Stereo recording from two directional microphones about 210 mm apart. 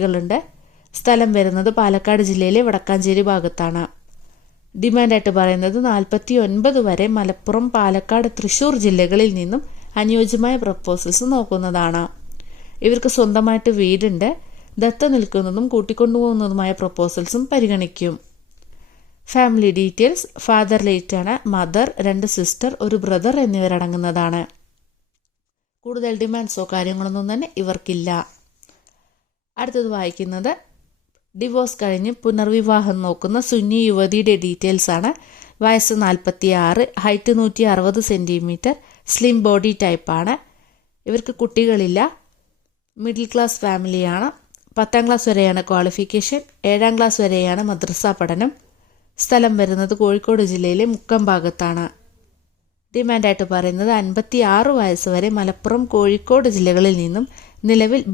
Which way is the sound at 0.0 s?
40° left (ahead or behind).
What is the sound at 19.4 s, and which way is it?
Speech, 40° left (ahead or behind).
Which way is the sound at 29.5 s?
40° left (ahead or behind).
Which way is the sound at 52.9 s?
45° left (ahead or behind).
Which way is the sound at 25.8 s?
35° left (ahead or behind).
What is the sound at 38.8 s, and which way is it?
A woman's voice, 40° left (ahead or behind).